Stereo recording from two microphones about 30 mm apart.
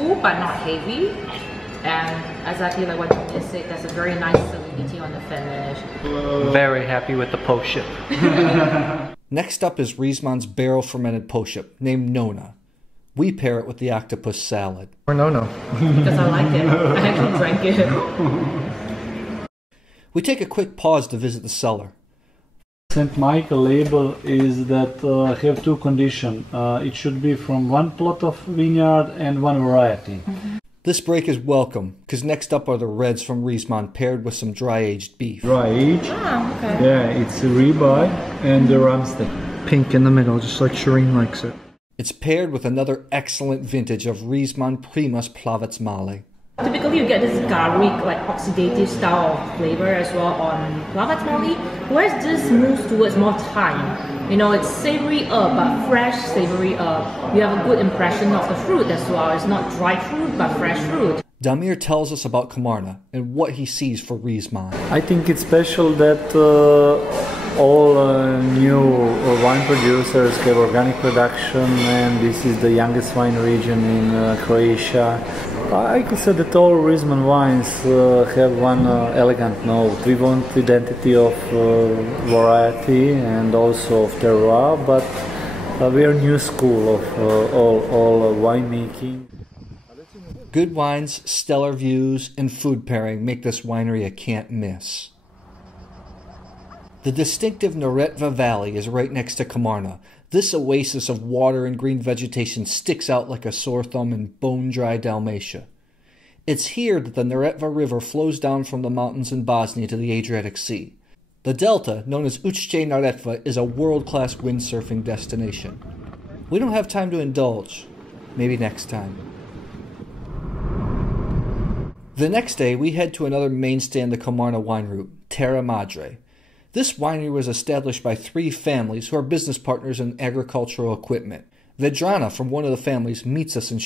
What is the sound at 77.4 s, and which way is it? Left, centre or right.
Speech, centre.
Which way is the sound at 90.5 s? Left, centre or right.
Right.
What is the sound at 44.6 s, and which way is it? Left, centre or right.
Speech, right.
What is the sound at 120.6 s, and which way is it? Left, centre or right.
Vehicle, centre.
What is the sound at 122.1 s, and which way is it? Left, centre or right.
Speech, right.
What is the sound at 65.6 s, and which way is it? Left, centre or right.
Speech, right.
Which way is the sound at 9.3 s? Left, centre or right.
Right.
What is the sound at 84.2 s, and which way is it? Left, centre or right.
Speech, centre.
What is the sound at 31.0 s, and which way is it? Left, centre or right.
Speech, right.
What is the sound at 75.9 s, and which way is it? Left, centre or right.
Speech, right.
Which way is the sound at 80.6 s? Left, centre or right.
Right.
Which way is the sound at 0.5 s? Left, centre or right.
Centre.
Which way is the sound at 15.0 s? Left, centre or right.
Centre.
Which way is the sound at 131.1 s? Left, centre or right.
Right.